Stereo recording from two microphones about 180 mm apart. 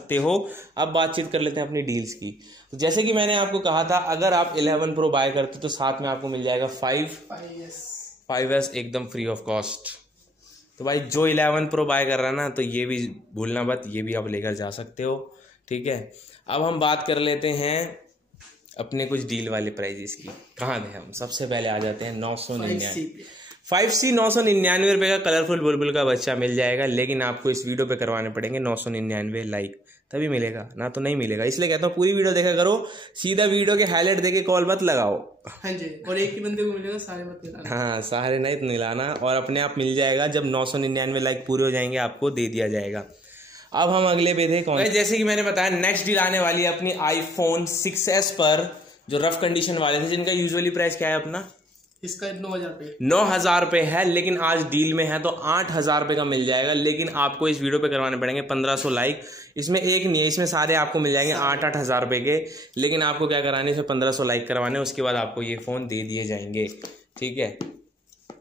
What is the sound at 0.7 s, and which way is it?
A man's voice, 25° right (ahead or behind).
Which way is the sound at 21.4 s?
25° right (ahead or behind).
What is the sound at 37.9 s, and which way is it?
Speech, 30° right (ahead or behind).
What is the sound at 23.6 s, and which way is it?
A man's voice, 20° right (ahead or behind).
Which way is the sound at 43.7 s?
25° right (ahead or behind).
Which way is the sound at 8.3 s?
20° left (ahead or behind).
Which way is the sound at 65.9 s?
20° left (ahead or behind).